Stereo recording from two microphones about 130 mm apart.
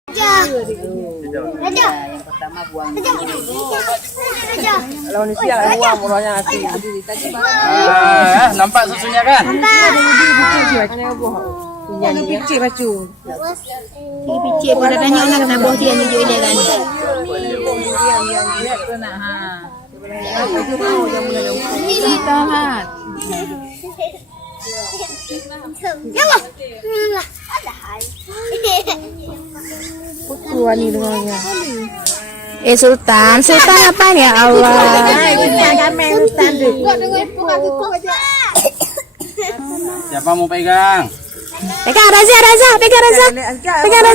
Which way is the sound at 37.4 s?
25° left (ahead or behind).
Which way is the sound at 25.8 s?
15° left (ahead or behind).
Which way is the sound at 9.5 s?
15° left (ahead or behind).